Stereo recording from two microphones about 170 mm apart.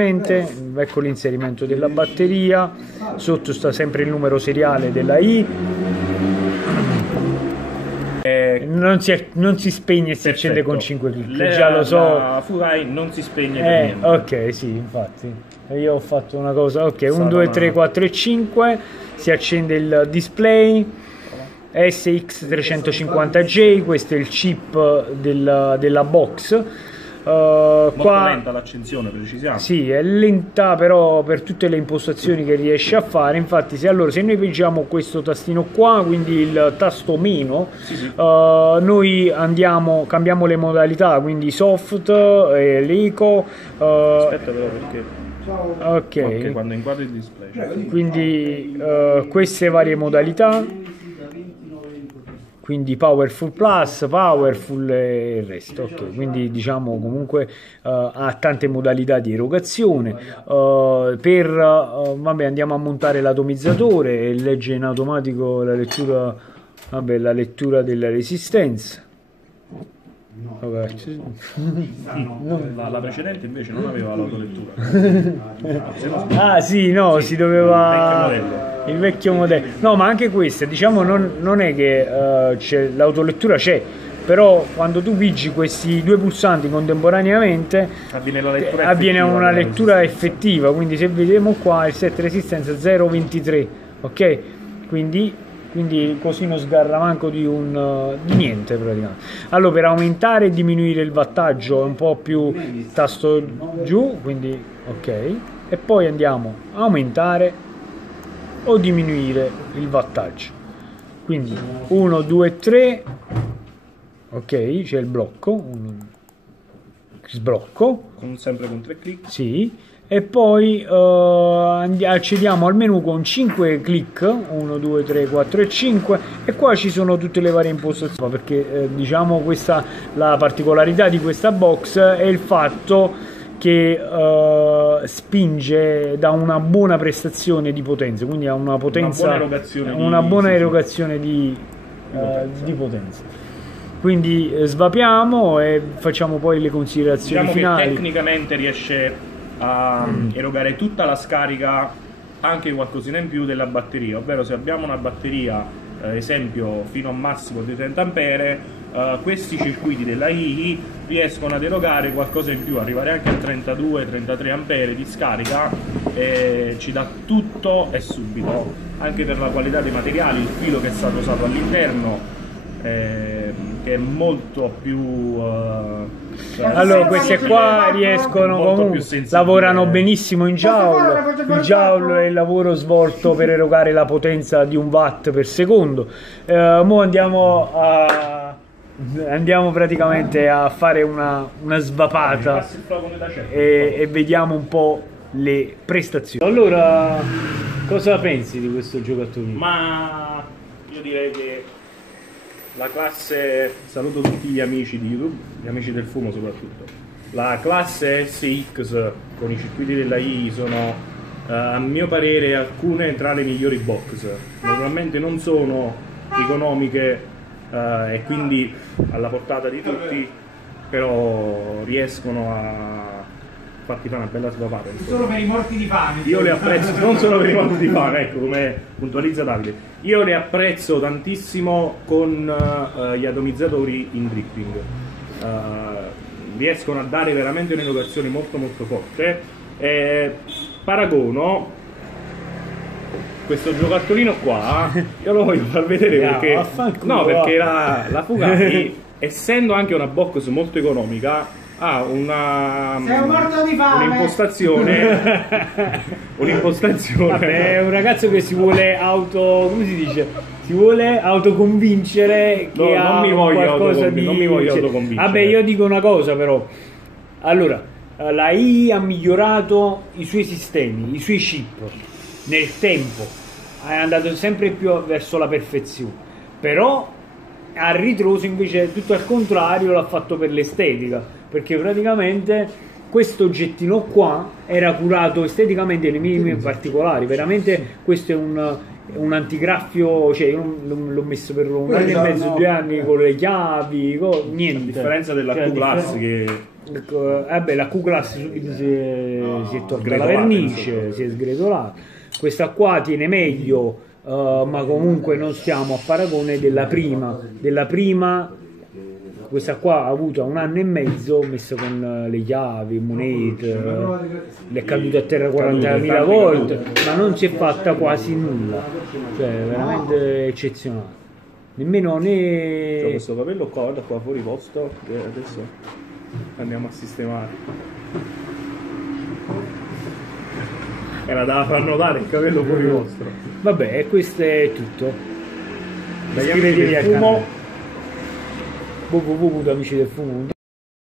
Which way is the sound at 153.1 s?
45° left (ahead or behind).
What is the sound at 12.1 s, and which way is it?
Speech, 40° left (ahead or behind).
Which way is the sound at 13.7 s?
5° left (ahead or behind).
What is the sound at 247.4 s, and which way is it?
Speech, 5° left (ahead or behind).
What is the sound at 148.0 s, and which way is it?
A man's voice, 40° left (ahead or behind).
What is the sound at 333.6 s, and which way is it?
Speech, 10° right (ahead or behind).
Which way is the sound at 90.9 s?
5° left (ahead or behind).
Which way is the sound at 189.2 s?
10° left (ahead or behind).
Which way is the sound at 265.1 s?
10° right (ahead or behind).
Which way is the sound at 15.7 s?
25° left (ahead or behind).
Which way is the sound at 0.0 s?
Centre (ahead or behind).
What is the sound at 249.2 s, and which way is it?
Speech, 10° left (ahead or behind).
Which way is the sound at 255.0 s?
10° right (ahead or behind).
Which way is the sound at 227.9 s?
15° left (ahead or behind).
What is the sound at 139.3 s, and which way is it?
A man's voice, 45° left (ahead or behind).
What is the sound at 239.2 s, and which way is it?
A man's voice, 10° left (ahead or behind).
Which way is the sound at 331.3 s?
20° left (ahead or behind).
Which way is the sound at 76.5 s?
15° left (ahead or behind).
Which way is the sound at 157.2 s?
45° left (ahead or behind).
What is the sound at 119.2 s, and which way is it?
Speech, 5° left (ahead or behind).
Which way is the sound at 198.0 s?
Centre (ahead or behind).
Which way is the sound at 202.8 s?
20° left (ahead or behind).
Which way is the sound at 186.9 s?
20° left (ahead or behind).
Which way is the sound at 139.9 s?
5° left (ahead or behind).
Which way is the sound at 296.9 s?
10° right (ahead or behind).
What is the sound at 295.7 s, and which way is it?
A man's voice, 15° left (ahead or behind).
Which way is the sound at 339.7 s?
15° right (ahead or behind).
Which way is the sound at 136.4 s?
15° left (ahead or behind).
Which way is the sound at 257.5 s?
15° right (ahead or behind).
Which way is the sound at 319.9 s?
5° right (ahead or behind).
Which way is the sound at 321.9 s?
5° right (ahead or behind).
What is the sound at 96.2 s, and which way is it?
Speech, 20° left (ahead or behind).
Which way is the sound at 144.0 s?
5° left (ahead or behind).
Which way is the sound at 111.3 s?
5° left (ahead or behind).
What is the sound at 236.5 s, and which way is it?
Speech, 20° left (ahead or behind).